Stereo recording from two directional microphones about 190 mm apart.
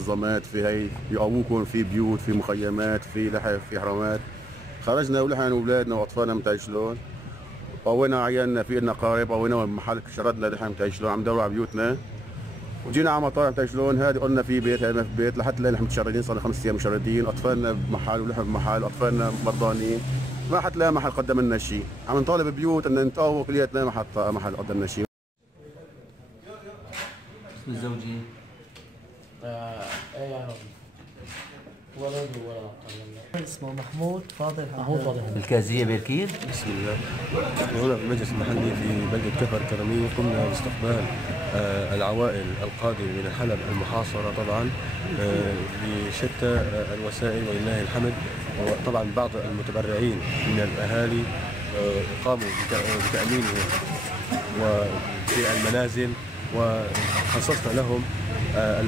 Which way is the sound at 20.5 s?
15° right (ahead or behind).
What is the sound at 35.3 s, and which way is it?
Speech, 10° left (ahead or behind).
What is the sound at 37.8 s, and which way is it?
Speech, centre (ahead or behind).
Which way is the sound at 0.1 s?
20° right (ahead or behind).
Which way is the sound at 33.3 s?
40° right (ahead or behind).